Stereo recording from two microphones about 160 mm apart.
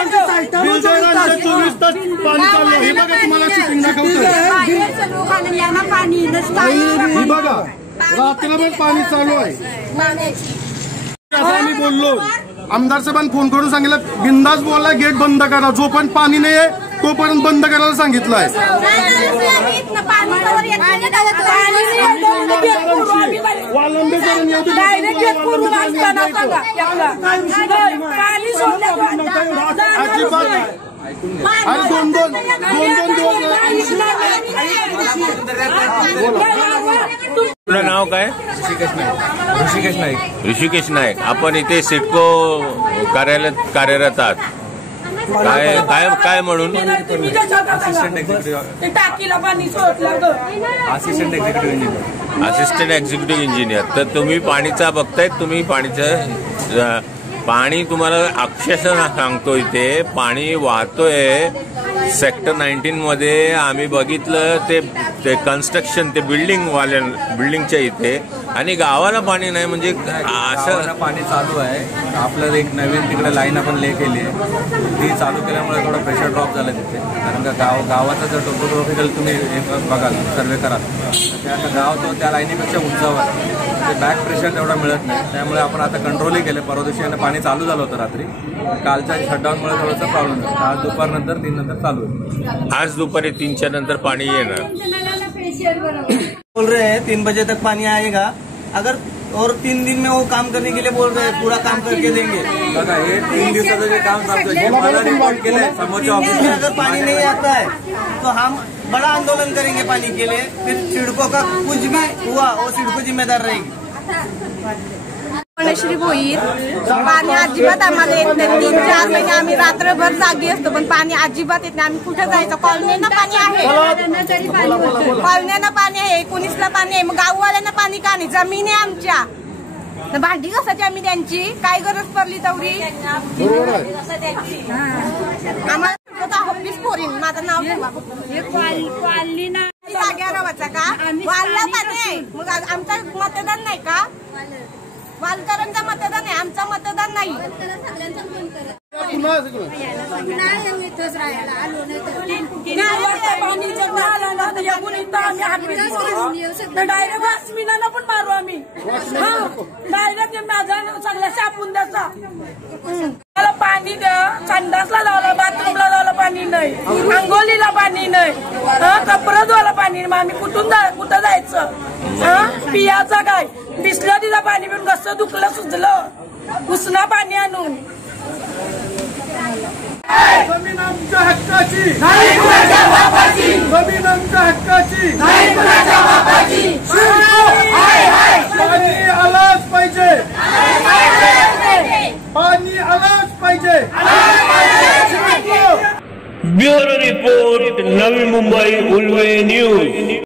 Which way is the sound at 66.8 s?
Centre (ahead or behind).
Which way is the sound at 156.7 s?
10° right (ahead or behind).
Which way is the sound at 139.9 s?
Centre (ahead or behind).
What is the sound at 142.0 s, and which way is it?
Speech, centre (ahead or behind).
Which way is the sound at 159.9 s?
15° right (ahead or behind).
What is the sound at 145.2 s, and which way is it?
Speech, 5° right (ahead or behind).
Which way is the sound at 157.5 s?
15° right (ahead or behind).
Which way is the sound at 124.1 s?
70° left (ahead or behind).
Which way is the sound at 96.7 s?
10° left (ahead or behind).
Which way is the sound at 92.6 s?
Centre (ahead or behind).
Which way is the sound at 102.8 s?
15° right (ahead or behind).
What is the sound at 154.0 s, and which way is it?
Speech, 15° right (ahead or behind).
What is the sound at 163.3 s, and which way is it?
Speech, centre (ahead or behind).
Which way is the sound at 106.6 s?
10° left (ahead or behind).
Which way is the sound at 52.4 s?
Centre (ahead or behind).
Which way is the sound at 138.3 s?
60° left (ahead or behind).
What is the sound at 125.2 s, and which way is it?
Speech, centre (ahead or behind).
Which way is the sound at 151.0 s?
90° right.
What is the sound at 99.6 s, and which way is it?
A man's voice, 10° left (ahead or behind).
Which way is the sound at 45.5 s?
5° left (ahead or behind).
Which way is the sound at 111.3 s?
10° left (ahead or behind).